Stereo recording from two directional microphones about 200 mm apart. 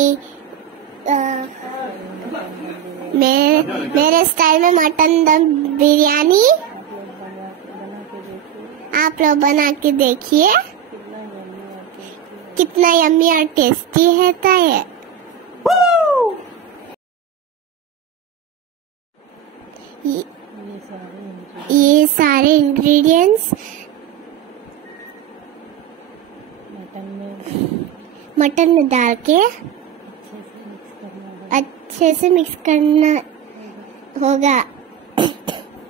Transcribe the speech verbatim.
मेरे मेरे स्टाइल में मटन दम बिरयानी आप लोग बना के देखिए कितना यम्मी और टेस्टी है ये। ये सारे इंग्रेडिएंट्स मटन में मटन में डाल के अच्छे से मिक्स करना होगा।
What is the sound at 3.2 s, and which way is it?
A woman's voice, 50° right (ahead or behind).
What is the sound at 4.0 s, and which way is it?
Child singing, 45° right (ahead or behind).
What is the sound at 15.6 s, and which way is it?
Owl, centre (ahead or behind).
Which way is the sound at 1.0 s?
35° right (ahead or behind).